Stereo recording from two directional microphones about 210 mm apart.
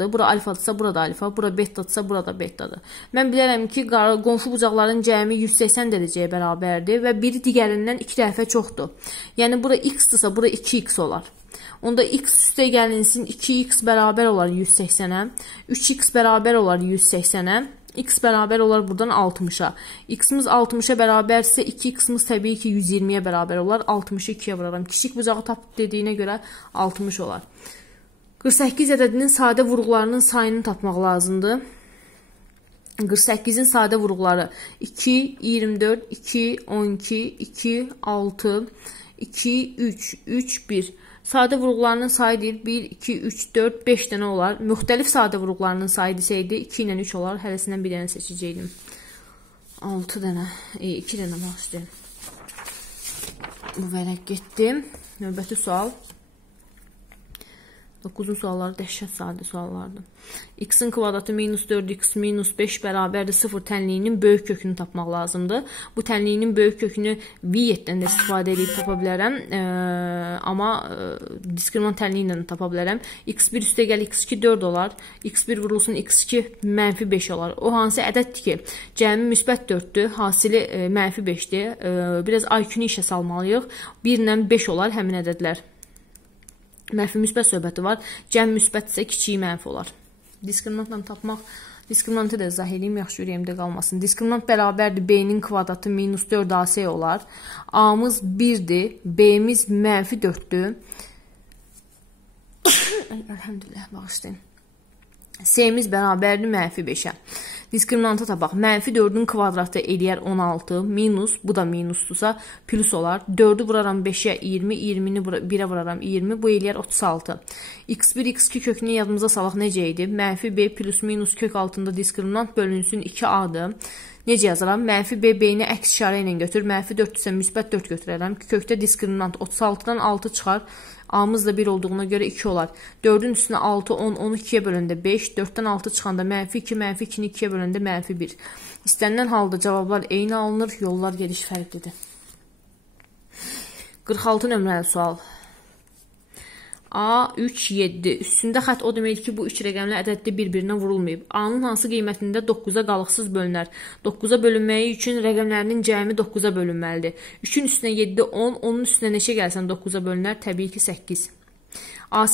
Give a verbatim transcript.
Bura alfadırsa, burada alfa, bura betadırsa, burada betadır. Mən bilərəm ki, qonşu bucaqların cəmi yüz səksən dərəcəyə bərabərdir və biri digərindən iki dəfə çoxdur. Yəni, bura x-dırsa, bura iki x olar. Onda x üstə gəlinsin, iki x bərabər olar yüz səksənə, üç x bərabər olar yüz səksənə, x bərabər olar buradan altmışa. X-imiz altmışa bərabərsə, iki x-imiz təbii ki yüz iyirmiyə bərabər olar, altmışı ikiyə vuraram. Kiçik bucağı tapıb dediyinə görə altmış olar. qırx səkkiz ədədinin sadə vurğularının sayını tapmaq lazımdır. qırx səkkizin sadə vurğuları iki, iyirmi dörd, iki, on iki, iki, altı, iki, üç, üç, bir. Sadə vurğularının sayı deyir bir, iki, üç, dörd, beş dənə olar. Müxtəlif sadə vurğularının sayı desəydi iki ilə üç olar. Hərəsindən bir dənə seçəcəkdim. altı dənə, iki dənə başlayın. Bu vərəq getdi. Növbəti sual. doqquzuncu sualları dəhşət sadə suallardır. X-in kvadratı minus dörd x minus beş bərabərdir sıfır tənliyinin böyük kökünü tapmaq lazımdır. Bu tənliyinin böyük kökünü V-dən də istifadə edib tapa bilərəm. E, amma e, diskriminant tənliyi ilə də tapa bilərəm. x bir üstə gəl x iki dörd olar. x bir vurulsun x iki mənfi beş olar. O hansı ədəddir ki, cəmi müsbət dörddür, hasili e, mənfi beşdir. E, biraz I Q-ni işə salmalıyıq. bir ilə beş olar həmin ədədlər. Mənfi müsbət söhbəti var. Cəm müsbətsə kiçiyi mənfi olar. Diskriminantla tapmaq, diskriminantı da izah edeyim, yaxşı ürəyimdə qalmasın. Diskriminant bərabərdir B-nin kvadratı minus dörd A S olar. A-mız birdir, B-miz mənfi dörddür. Əlhəmdülillah, bağışlayın. S-miz bərabərdir mənfi beşə. Diskriminantı tapaq. Mənfi dördün kvadratı eləyər on altı, minus, bu da minusdursa, plus olar. dördü vuraram beşə, iyirmi, iyirmini birə vuraram iyirmi, bu eləyər otuz altı. x bir, x iki kökünü yadımıza salaq necə idi? Mənfi B plus minus kök altında diskriminant bölünsün iki A-dır. Necə yazaram? Mənfi B, B-ni əks işarə ilə götür. Mənfi dörddürsə müsbət dörd götürərəm. Kökdə diskriminant otuz altıdan altı çıxar. A-mız da bir olduğuna görə iki olar. dördün üstünə altı, on, on ikiyə böləndə beş, dörddən altı çıxanda mənfi iki, mənfi ikini ikiyə böləndə mənfi bir. İstənilən halda cavablar eyni alınır, yollar gediş fərqlidir. qırx altı nömrəli sual. A üç, yeddi. Üstündə xət o deməkdir ki, bu üç rəqəmli ədəddə bir-birinə vurulmayıb. A-nın hansı qiymətində doqquza qalıqsız bölünər? doqquza bölünməyi üçün rəqəmlərinin cəmi doqquza bölünməlidir. üçün üstünə yeddi, on, onun üstünə neçə gəlsən doqquza bölünər? Təbii ki, səkkiz.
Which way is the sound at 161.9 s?
15° left (ahead or behind).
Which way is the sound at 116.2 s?
10° left (ahead or behind).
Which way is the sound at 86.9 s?
10° left (ahead or behind).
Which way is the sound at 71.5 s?
10° left (ahead or behind).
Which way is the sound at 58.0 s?
15° left (ahead or behind).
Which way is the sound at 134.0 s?
5° left (ahead or behind).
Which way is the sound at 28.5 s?
15° left (ahead or behind).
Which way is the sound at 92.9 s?
10° left (ahead or behind).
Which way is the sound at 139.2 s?
15° left (ahead or behind).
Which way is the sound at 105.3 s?
15° left (ahead or behind).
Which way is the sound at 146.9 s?
15° left (ahead or behind).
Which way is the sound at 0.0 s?
20° left (ahead or behind).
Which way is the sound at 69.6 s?
10° left (ahead or behind).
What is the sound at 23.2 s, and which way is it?
A woman's voice, 20° left (ahead or behind).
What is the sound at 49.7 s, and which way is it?
Speech, 20° left (ahead or behind).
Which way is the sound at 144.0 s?
15° left (ahead or behind).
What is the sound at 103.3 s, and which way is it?
Speech, 20° left (ahead or behind).